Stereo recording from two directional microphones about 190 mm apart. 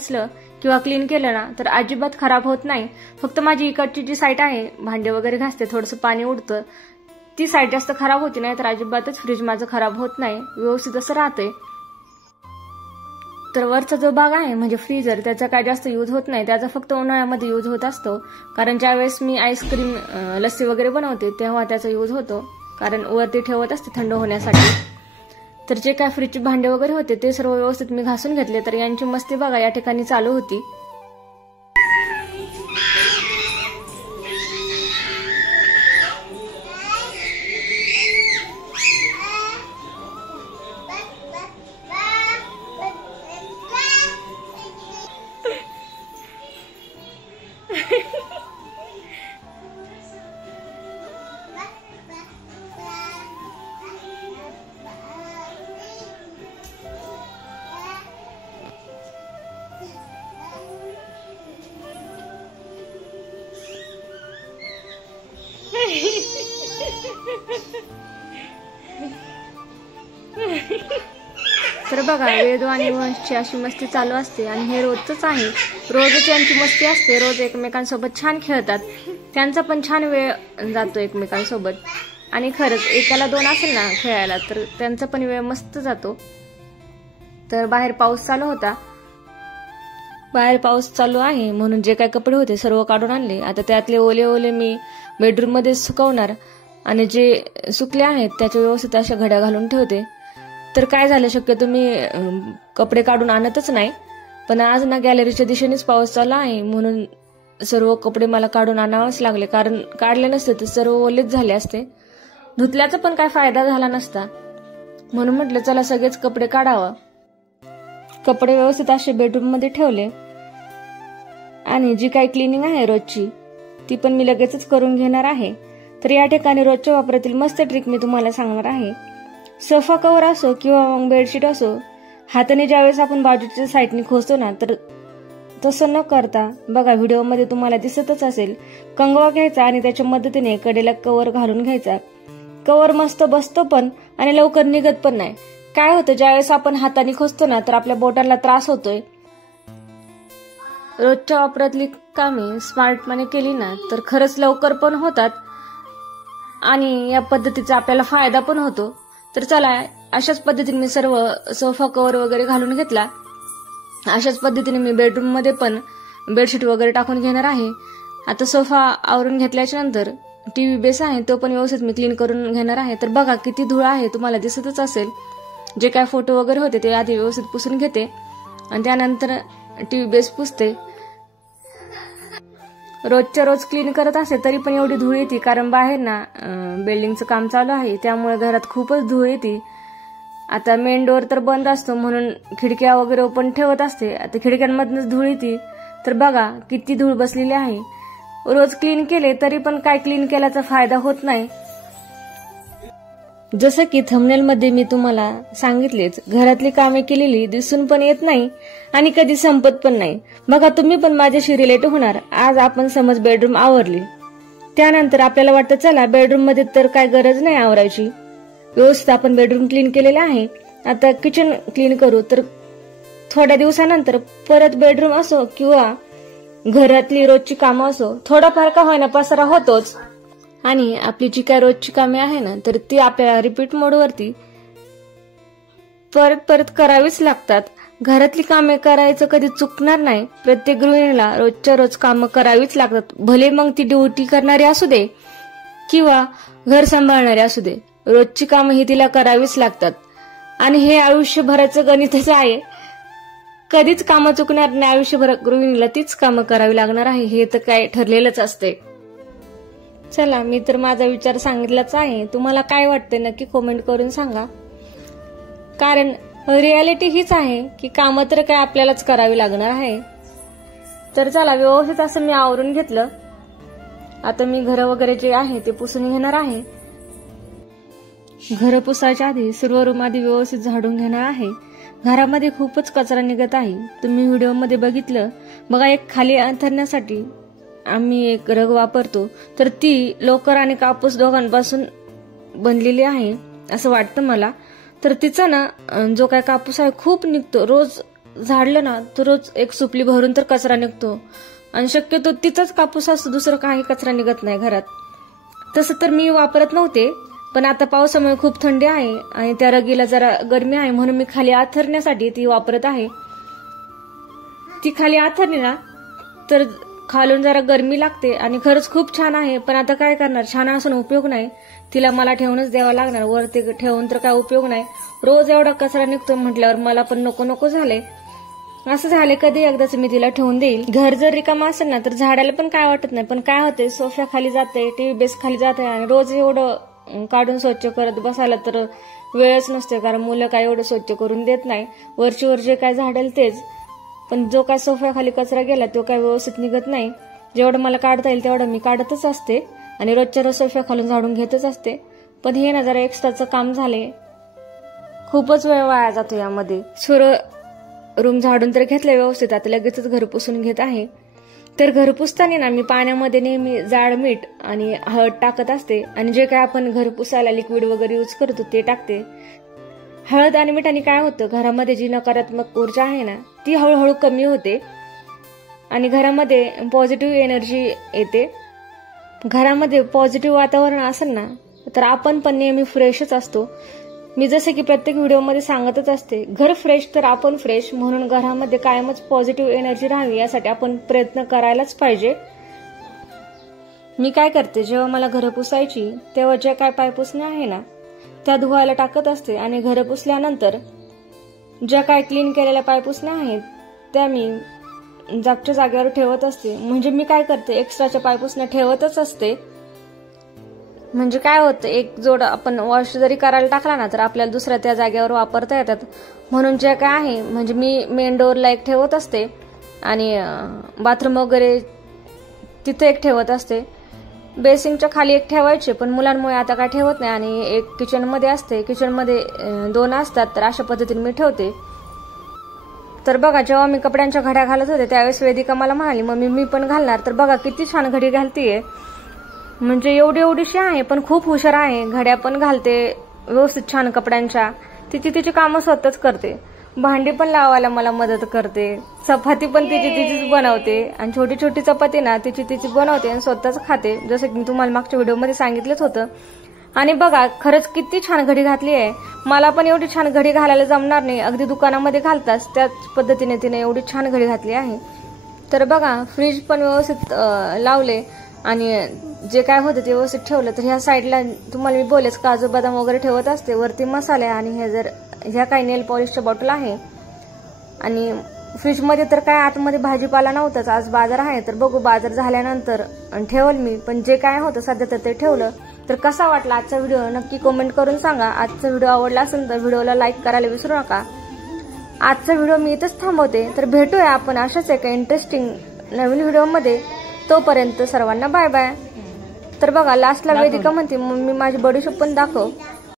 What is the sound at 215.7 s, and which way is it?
A woman's voice, 35° right (ahead or behind).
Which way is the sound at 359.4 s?
50° right (ahead or behind).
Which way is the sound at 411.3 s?
Centre (ahead or behind).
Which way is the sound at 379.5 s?
40° right (ahead or behind).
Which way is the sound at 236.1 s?
45° right (ahead or behind).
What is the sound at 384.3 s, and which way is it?
A woman's voice, 35° right (ahead or behind).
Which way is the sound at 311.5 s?
45° right (ahead or behind).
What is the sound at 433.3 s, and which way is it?
A woman's voice, 15° right (ahead or behind).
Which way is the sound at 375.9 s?
50° right (ahead or behind).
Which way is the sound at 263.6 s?
30° right (ahead or behind).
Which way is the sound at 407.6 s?
35° right (ahead or behind).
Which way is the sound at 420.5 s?
15° right (ahead or behind).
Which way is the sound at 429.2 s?
Centre (ahead or behind).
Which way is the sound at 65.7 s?
Centre (ahead or behind).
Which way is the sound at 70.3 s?
Centre (ahead or behind).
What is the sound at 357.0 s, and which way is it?
A woman's voice, 45° right (ahead or behind).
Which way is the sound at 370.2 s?
45° right (ahead or behind).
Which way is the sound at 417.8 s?
20° right (ahead or behind).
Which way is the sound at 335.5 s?
35° right (ahead or behind).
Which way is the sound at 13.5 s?
20° right (ahead or behind).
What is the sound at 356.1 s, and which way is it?
A woman's voice, 5° right (ahead or behind).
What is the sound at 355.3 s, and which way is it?
Speech, 20° right (ahead or behind).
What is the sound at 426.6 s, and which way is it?
Speech, centre (ahead or behind).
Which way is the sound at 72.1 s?
10° right (ahead or behind).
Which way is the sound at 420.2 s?
Centre (ahead or behind).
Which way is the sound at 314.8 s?
50° right (ahead or behind).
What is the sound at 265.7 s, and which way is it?
A woman's voice, 35° right (ahead or behind).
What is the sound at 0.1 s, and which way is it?
A woman's voice, 10° right (ahead or behind).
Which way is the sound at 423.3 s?
15° right (ahead or behind).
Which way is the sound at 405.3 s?
35° right (ahead or behind).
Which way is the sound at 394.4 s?
35° right (ahead or behind).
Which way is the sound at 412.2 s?
20° right (ahead or behind).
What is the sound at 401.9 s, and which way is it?
A woman's voice, 35° right (ahead or behind).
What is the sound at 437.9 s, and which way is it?
A woman's voice, 5° right (ahead or behind).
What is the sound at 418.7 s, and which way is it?
Speech, centre (ahead or behind).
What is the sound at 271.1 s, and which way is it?
A woman's voice, 15° right (ahead or behind).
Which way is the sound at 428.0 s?
15° right (ahead or behind).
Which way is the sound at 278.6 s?
35° right (ahead or behind).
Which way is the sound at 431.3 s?
15° right (ahead or behind).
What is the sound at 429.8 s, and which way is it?
A woman's voice, 15° right (ahead or behind).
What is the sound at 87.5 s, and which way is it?
Speech, 15° right (ahead or behind).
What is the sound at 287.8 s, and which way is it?
Speech, 45° right (ahead or behind).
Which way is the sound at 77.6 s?
5° right (ahead or behind).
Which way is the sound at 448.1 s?
Centre (ahead or behind).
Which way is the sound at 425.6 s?
15° right (ahead or behind).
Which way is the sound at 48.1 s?
5° left (ahead or behind).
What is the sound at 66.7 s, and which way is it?
Music, centre (ahead or behind).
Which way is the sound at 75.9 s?
10° right (ahead or behind).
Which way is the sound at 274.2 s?
15° right (ahead or behind).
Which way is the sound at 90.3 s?
45° right (ahead or behind).